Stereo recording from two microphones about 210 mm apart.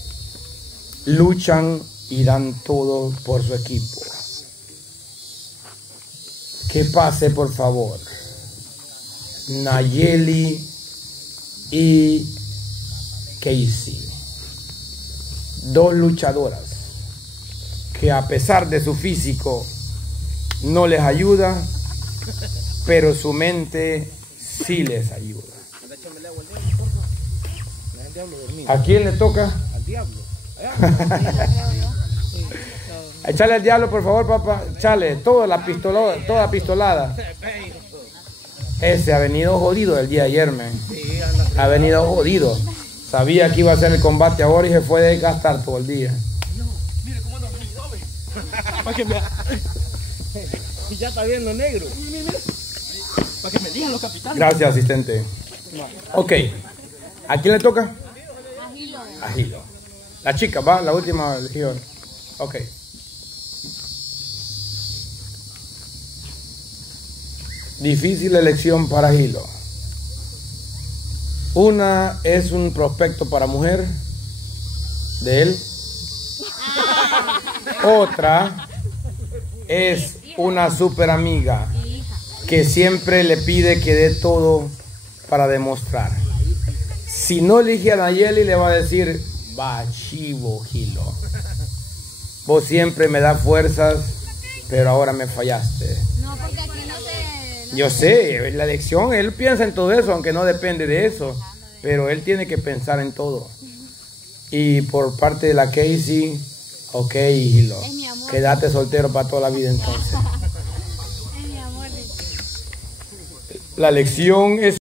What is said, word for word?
luchan y dan todo por su equipo. Que pase, por favor, Nayeli y Casey, dos luchadoras que a pesar de su físico no les ayuda, pero su mente sí les ayuda. ¿A quién le toca? Al diablo. Échale al diablo, por favor, papá. Échale toda la pistola, toda pistolada. Ese ha venido jodido el día de ayer, man. Ha venido jodido. Sabía que iba a ser el combate ahora y se fue de gastar todo el día. No, mire cómo anda muy para que me... Y ya está viendo negro. Para que me digan los capitanes. Gracias, asistente. Ok. ¿A quién le toca? A Gilo. A Gilo. La chica, va, la última. Ok. Difícil elección para Gilo. Una es un prospecto para mujer de él. Otra es una super amiga que siempre le pide que dé todo para demostrar. Si no elige a Nayeli, le va a decir: va, chivo, Gilo. Vos siempre me das fuerzas, pero ahora me fallaste. No, porque aquí no se... No Yo sé, la elección, él piensa en todo eso, aunque no depende de eso. Pero él tiene que pensar en todo. Y por parte de la Casey, ok, Gilo, quédate soltero para toda la vida entonces. Es mi amor. La elección es...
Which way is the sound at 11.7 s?
20° left (ahead or behind).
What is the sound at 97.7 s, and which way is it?
Speech, 15° left (ahead or behind).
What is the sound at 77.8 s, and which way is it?
Speech, 15° left (ahead or behind).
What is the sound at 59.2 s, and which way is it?
Speech, 15° left (ahead or behind).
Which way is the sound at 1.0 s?
15° left (ahead or behind).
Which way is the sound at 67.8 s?
20° left (ahead or behind).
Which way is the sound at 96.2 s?
15° right (ahead or behind).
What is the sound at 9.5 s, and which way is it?
Speech, 15° left (ahead or behind).